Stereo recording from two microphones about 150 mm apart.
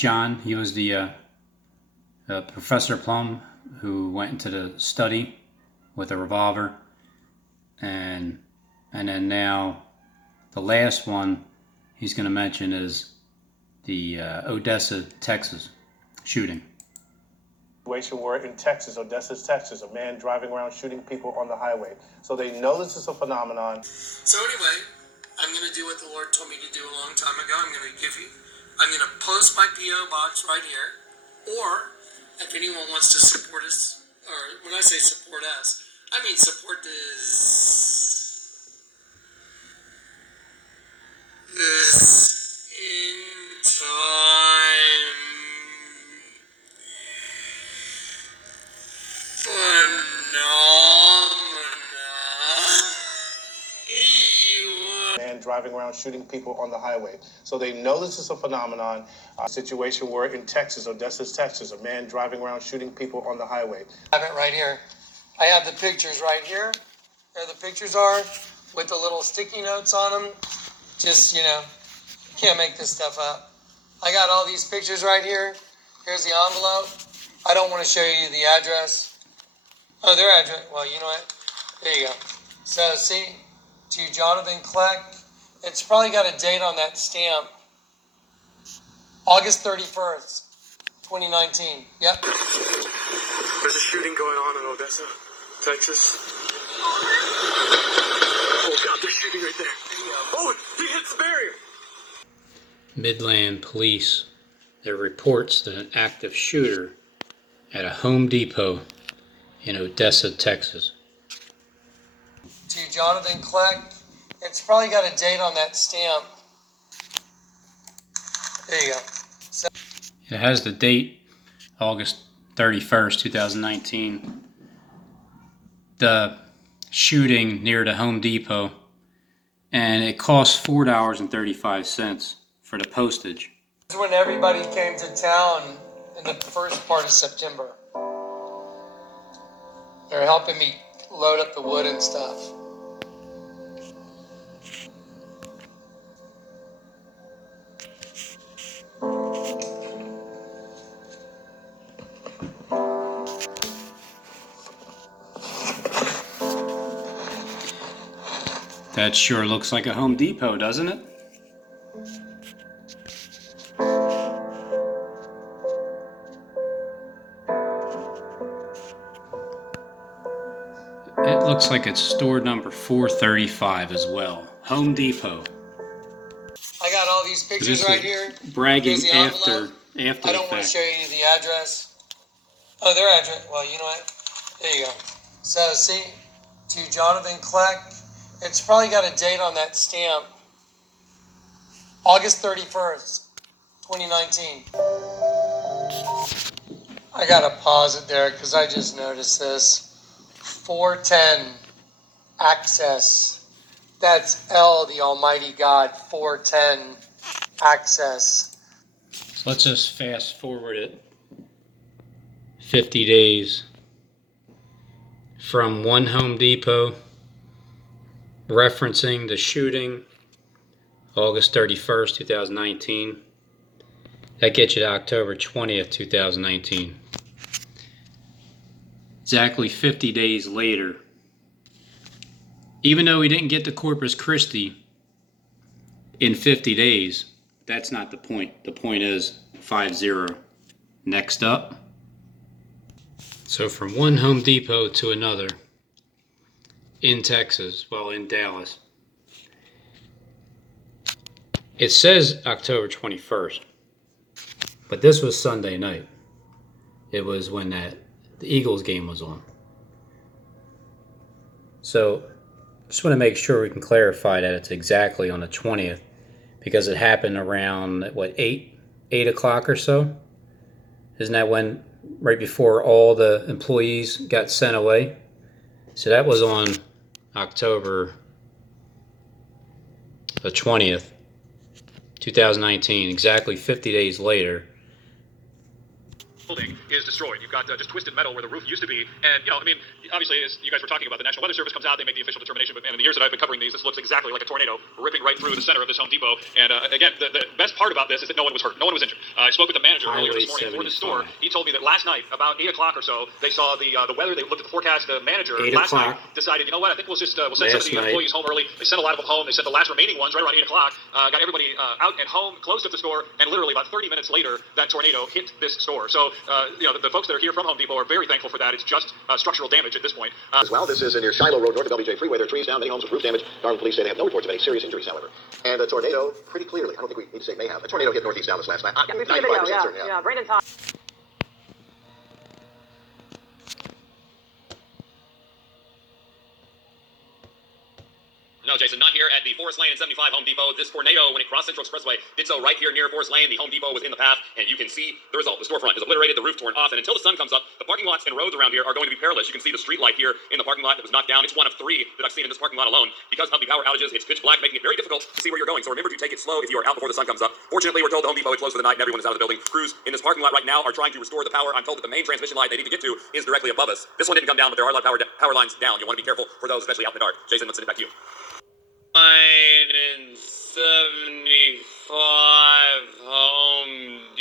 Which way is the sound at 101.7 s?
30° right (ahead or behind).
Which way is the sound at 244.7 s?
5° left (ahead or behind).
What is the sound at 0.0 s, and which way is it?
Speech, 15° left (ahead or behind).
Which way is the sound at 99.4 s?
5° left (ahead or behind).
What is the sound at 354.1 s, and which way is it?
Speech, 10° left (ahead or behind).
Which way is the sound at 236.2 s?
Centre (ahead or behind).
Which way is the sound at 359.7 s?
20° right (ahead or behind).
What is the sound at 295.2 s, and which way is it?
A man's voice, 45° right (ahead or behind).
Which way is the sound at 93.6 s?
10° right (ahead or behind).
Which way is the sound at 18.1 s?
10° right (ahead or behind).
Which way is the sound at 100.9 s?
30° right (ahead or behind).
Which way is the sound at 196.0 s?
10° right (ahead or behind).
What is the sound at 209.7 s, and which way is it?
Speech, 15° left (ahead or behind).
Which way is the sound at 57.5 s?
Centre (ahead or behind).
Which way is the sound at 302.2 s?
30° right (ahead or behind).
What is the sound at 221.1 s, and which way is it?
Speech, 5° left (ahead or behind).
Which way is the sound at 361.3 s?
5° left (ahead or behind).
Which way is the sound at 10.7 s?
15° left (ahead or behind).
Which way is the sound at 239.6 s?
5° left (ahead or behind).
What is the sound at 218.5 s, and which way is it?
Speech, centre (ahead or behind).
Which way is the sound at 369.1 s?
30° right (ahead or behind).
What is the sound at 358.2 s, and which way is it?
Mantra, centre (ahead or behind).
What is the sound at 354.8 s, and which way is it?
Speech, 30° right (ahead or behind).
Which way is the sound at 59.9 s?
20° right (ahead or behind).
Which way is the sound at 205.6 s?
10° right (ahead or behind).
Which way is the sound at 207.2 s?
10° left (ahead or behind).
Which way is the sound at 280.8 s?
Centre (ahead or behind).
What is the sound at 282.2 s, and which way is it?
Speech, 65° left (ahead or behind).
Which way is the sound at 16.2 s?
15° left (ahead or behind).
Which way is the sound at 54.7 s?
60° right (ahead or behind).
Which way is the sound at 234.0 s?
Centre (ahead or behind).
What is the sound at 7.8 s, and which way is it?
Speech, 15° left (ahead or behind).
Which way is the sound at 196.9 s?
20° right (ahead or behind).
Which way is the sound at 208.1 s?
20° left (ahead or behind).